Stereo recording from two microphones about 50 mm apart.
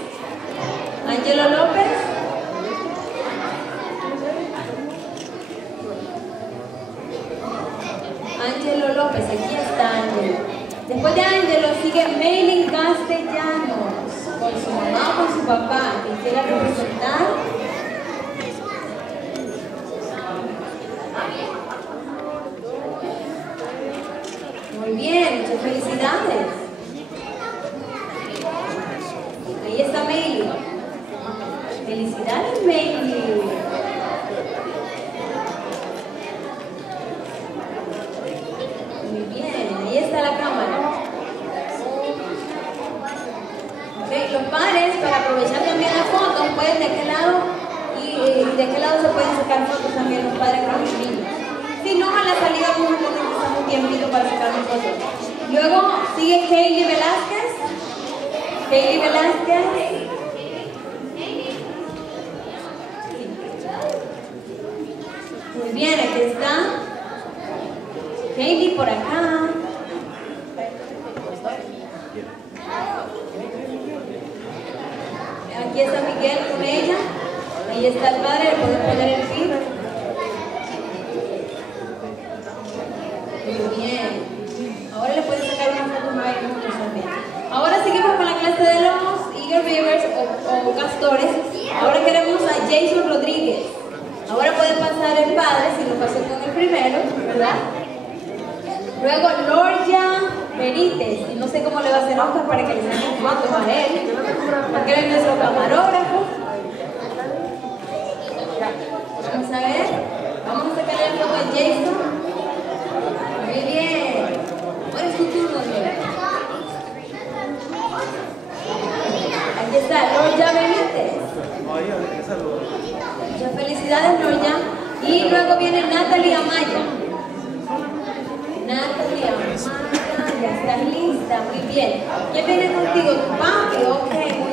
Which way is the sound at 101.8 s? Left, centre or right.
Centre.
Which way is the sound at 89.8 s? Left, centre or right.
Centre.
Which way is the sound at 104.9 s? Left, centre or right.
Centre.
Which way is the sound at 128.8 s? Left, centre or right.
Centre.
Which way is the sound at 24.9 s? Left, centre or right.
Centre.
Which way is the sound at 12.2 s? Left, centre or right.
Centre.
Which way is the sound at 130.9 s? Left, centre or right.
Centre.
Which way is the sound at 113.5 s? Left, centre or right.
Centre.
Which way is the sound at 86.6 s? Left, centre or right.
Centre.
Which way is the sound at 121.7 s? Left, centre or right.
Left.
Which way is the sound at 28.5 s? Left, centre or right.
Centre.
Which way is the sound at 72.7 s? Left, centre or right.
Centre.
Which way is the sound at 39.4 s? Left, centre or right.
Centre.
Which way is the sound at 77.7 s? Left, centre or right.
Centre.